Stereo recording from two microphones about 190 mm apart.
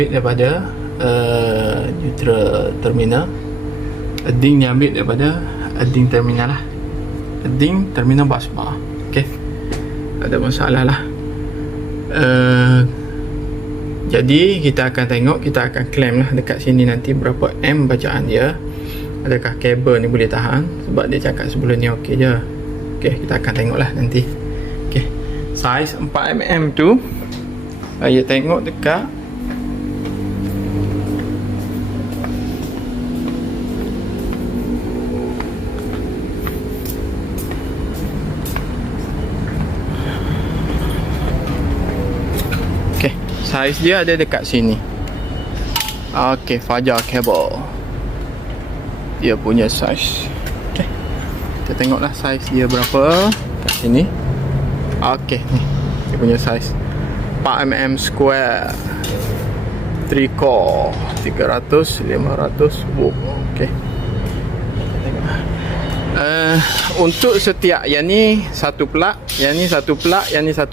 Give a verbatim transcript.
daripada uh, neutral terminal. Edding yang ambil daripada edding terminal lah. Edding terminal bus bar. Okay, tak ada masalah lah. uh, Jadi kita akan tengok, kita akan claim lah dekat sini nanti berapa M bacaan dia. Adakah kabel ni boleh tahan, sebab dia cakap sebelum ni ok je. Ok, kita akan tengok lah nanti. Ok, saiz empat milimeter tu saya tengok dekat ok, saiz dia ada dekat sini. Ok, Fajar kabel dia punya saiz. Ok, kita tengoklah saiz dia berapa kat sini. Ok, ni dia punya saiz empat milimeter square, three core, tiga ratus, lima ratus volt. Ok, uh, untuk setiap yang ni satu plug, yang ni satu plug, yang ni satu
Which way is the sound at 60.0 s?
15° right (ahead or behind).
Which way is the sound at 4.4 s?
20° right (ahead or behind).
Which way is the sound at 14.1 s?
Centre (ahead or behind).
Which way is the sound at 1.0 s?
20° right (ahead or behind).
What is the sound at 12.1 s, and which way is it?
Speech, centre (ahead or behind).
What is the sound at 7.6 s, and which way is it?
Speech, 20° right (ahead or behind).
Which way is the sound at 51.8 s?
25° right (ahead or behind).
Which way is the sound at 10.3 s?
5° right (ahead or behind).